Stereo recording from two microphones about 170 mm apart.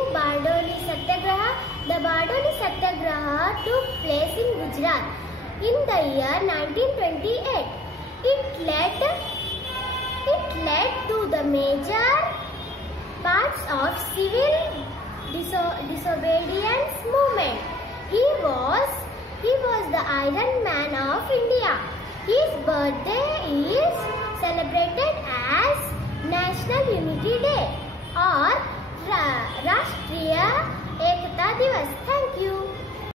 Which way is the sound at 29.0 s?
20° left (ahead or behind).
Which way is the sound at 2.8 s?
20° left (ahead or behind).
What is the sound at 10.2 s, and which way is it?
A child's voice, 20° left (ahead or behind).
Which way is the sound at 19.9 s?
20° left (ahead or behind).